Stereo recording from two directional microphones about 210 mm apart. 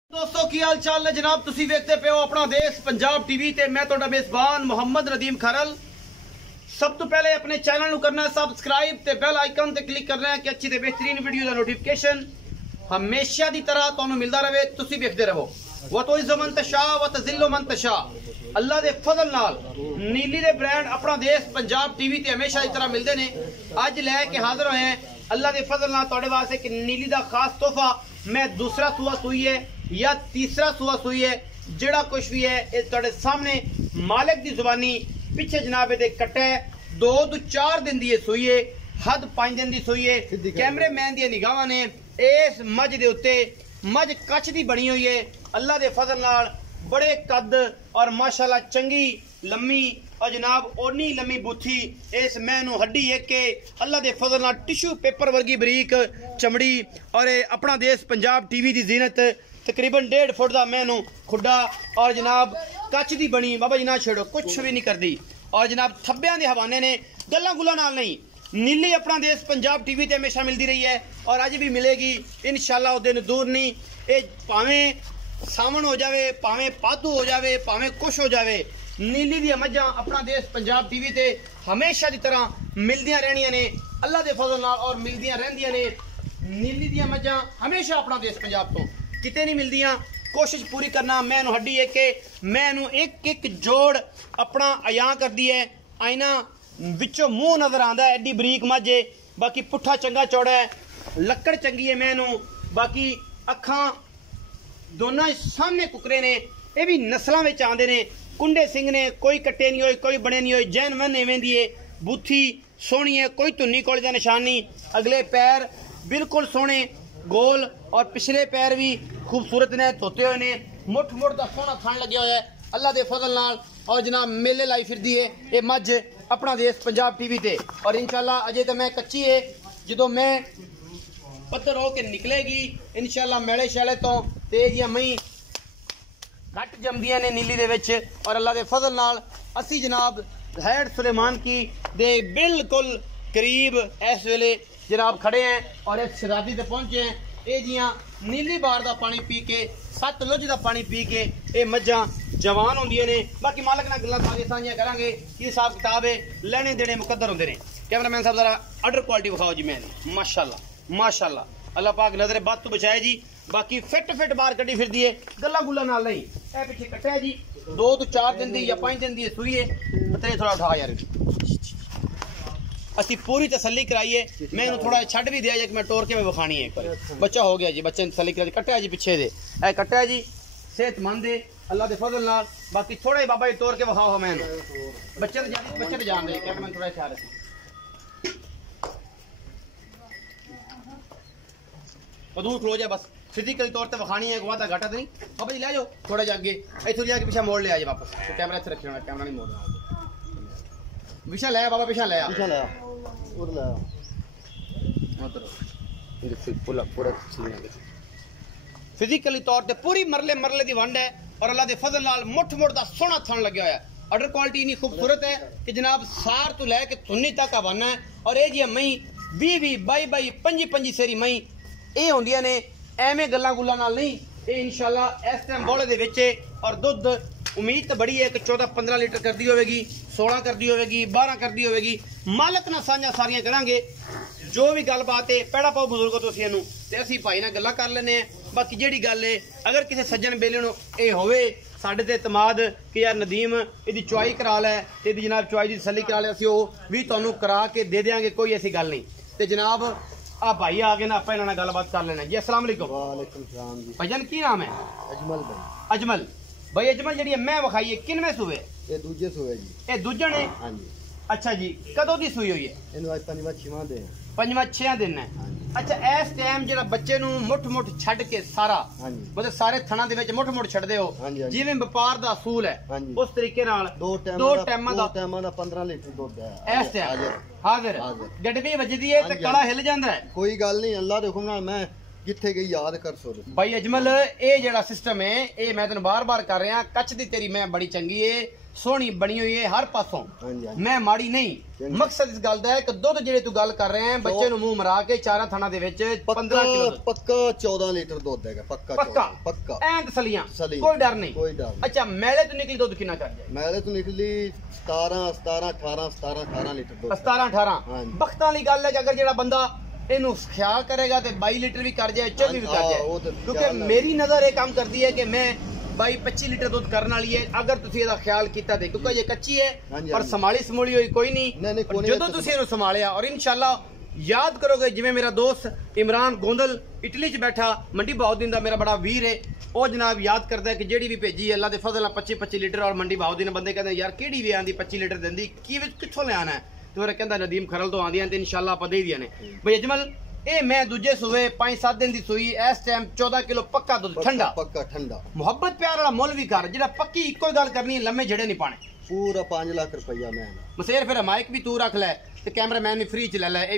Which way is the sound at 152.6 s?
25° right (ahead or behind).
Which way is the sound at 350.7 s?
10° right (ahead or behind).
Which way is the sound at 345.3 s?
10° right (ahead or behind).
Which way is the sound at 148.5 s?
25° right (ahead or behind).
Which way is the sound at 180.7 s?
45° right (ahead or behind).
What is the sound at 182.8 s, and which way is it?
Speech, 55° right (ahead or behind).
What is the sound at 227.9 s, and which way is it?
A man's voice, 35° right (ahead or behind).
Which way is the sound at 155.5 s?
35° right (ahead or behind).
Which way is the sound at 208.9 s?
35° left (ahead or behind).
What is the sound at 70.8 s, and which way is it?
A man's voice, 55° right (ahead or behind).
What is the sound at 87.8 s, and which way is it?
Speech, 55° right (ahead or behind).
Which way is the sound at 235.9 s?
40° right (ahead or behind).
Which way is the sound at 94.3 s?
40° right (ahead or behind).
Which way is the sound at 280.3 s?
5° left (ahead or behind).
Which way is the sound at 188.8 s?
20° right (ahead or behind).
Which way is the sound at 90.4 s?
30° right (ahead or behind).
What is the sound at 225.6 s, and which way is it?
A man's voice, 20° right (ahead or behind).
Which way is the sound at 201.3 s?
15° right (ahead or behind).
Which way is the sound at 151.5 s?
10° right (ahead or behind).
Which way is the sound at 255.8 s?
10° right (ahead or behind).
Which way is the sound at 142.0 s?
25° left (ahead or behind).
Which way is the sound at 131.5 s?
30° left (ahead or behind).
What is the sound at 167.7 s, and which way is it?
A man's voice, 20° left (ahead or behind).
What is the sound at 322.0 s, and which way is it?
Speech, 10° right (ahead or behind).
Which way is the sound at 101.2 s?
55° right (ahead or behind).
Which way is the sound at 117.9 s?
45° right (ahead or behind).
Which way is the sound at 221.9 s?
15° left (ahead or behind).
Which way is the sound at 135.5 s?
5° right (ahead or behind).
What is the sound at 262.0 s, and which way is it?
Speech, 10° right (ahead or behind).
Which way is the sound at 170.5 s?
15° left (ahead or behind).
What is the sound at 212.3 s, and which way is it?
A man's voice, 40° left (ahead or behind).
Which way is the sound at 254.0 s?
10° right (ahead or behind).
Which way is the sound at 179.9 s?
20° right (ahead or behind).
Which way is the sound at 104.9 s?
55° right (ahead or behind).